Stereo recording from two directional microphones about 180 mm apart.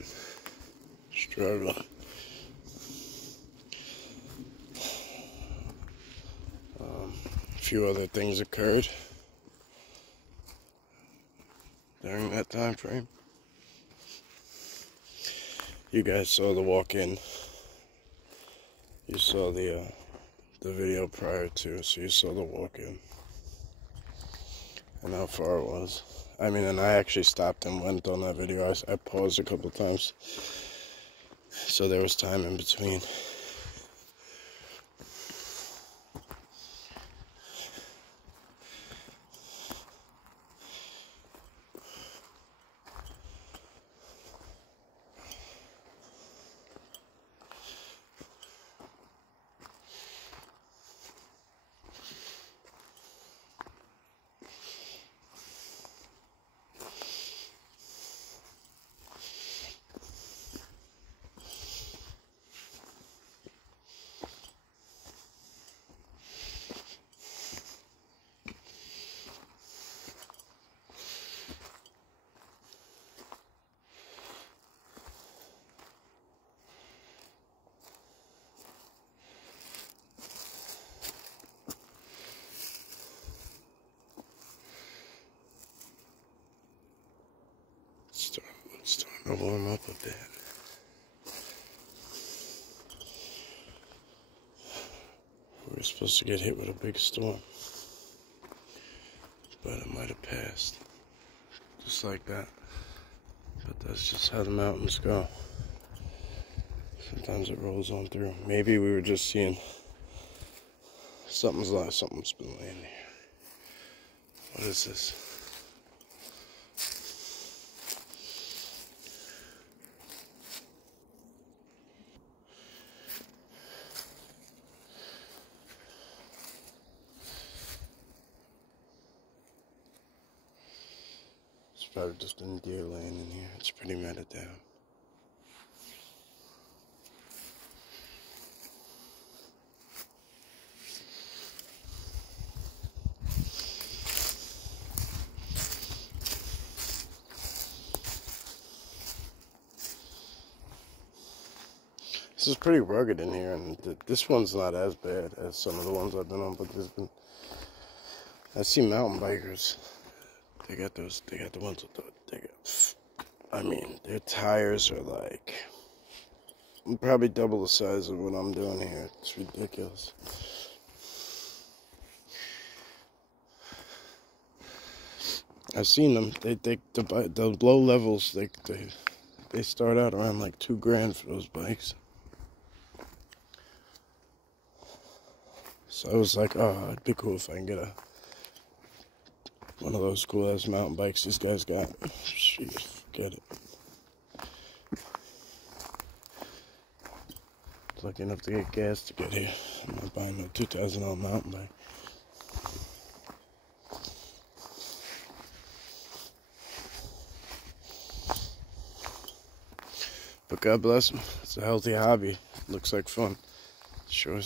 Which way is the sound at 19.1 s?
35° left (ahead or behind).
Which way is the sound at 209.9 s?
10° left (ahead or behind).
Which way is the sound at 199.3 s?
35° left (ahead or behind).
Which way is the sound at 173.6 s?
15° left (ahead or behind).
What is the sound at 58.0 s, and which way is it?
Sniff, 35° left (ahead or behind).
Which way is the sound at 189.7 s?
35° left (ahead or behind).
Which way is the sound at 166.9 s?
5° left (ahead or behind).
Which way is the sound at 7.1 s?
45° left (ahead or behind).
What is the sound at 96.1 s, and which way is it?
Speech, 40° left (ahead or behind).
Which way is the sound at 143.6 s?
45° left (ahead or behind).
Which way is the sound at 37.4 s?
40° left (ahead or behind).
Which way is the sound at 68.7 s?
35° left (ahead or behind).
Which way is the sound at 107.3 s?
30° left (ahead or behind).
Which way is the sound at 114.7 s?
20° left (ahead or behind).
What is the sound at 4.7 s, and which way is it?
Snort, 40° left (ahead or behind).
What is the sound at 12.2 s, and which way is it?
Speech, 10° left (ahead or behind).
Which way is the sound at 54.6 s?
40° left (ahead or behind).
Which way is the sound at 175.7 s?
35° left (ahead or behind).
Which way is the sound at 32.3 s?
30° left (ahead or behind).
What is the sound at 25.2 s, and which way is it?
Speech, 5° left (ahead or behind).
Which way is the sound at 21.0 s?
25° left (ahead or behind).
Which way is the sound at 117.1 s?
35° left (ahead or behind).